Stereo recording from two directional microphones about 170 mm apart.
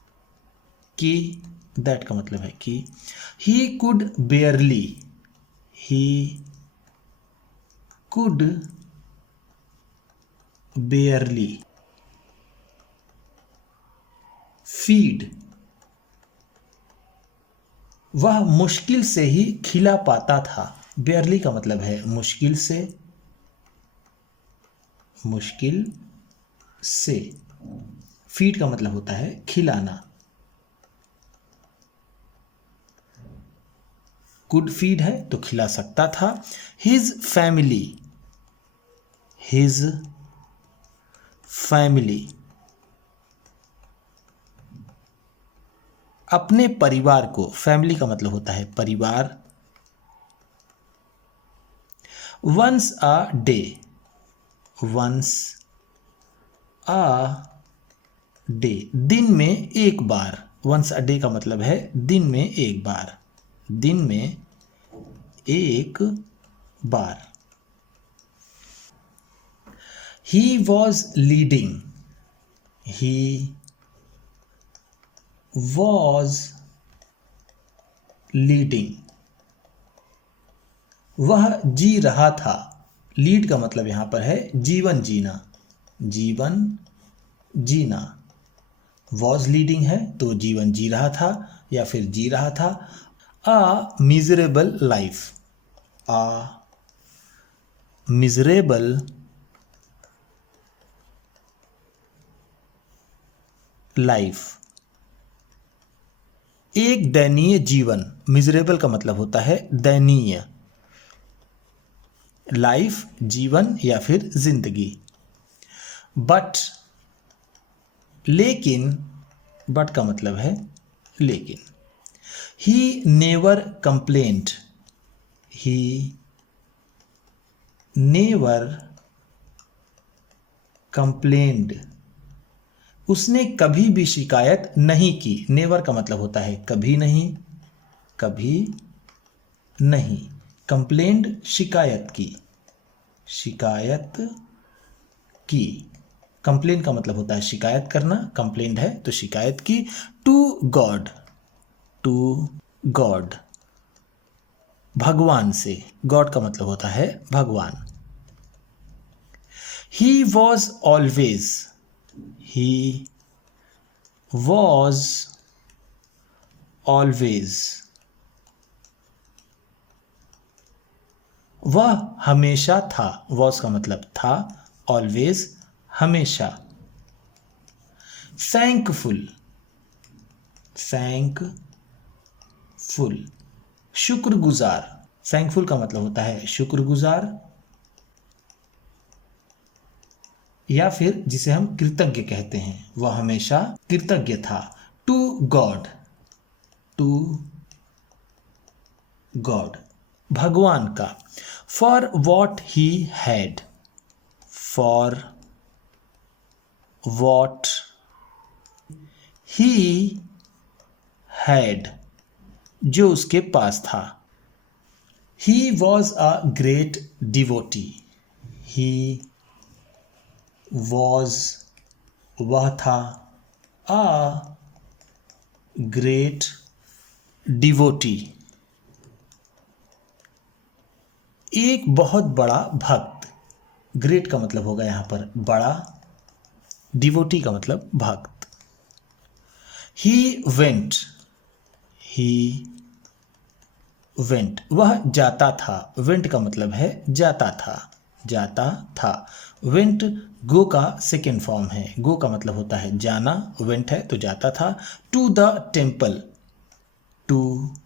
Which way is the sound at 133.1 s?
90° left.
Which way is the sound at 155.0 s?
90° left.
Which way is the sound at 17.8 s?
90° left.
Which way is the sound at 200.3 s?
90° left.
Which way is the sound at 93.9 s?
90° left.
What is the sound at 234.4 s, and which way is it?
Speech, 90° left.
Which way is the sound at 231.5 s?
90° left.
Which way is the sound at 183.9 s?
90° left.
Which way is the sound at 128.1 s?
90° left.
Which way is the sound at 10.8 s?
85° left.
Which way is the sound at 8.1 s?
90° left.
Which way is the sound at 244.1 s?
90° left.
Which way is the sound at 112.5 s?
90° left.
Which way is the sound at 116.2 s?
90° left.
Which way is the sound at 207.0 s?
90° left.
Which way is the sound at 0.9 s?
90° left.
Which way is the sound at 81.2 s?
85° left.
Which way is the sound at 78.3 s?
80° left.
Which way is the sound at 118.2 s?
90° left.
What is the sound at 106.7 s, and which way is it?
Speech, 90° left.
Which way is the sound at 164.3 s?
90° left.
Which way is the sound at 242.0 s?
90° left.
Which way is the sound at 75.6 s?
80° left.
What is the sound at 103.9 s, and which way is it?
Speech, 90° left.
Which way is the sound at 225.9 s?
80° left.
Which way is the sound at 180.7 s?
90° left.